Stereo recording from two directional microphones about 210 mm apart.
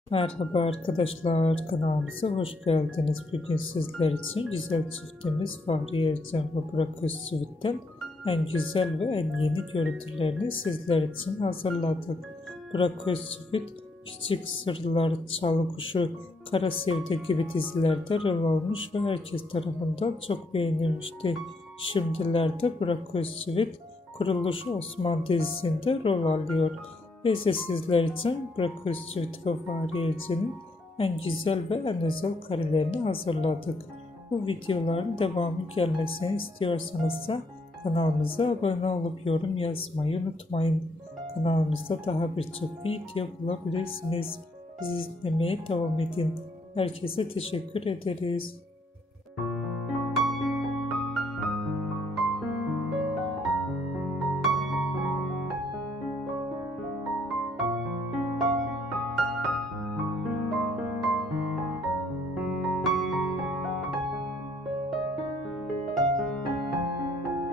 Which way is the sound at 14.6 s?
25° left (ahead or behind).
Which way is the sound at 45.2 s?
25° left (ahead or behind).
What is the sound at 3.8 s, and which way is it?
Speech, 25° left (ahead or behind).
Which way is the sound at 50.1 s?
Centre (ahead or behind).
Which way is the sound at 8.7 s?
25° left (ahead or behind).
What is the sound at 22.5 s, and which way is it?
Speech, 25° left (ahead or behind).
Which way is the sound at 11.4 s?
25° left (ahead or behind).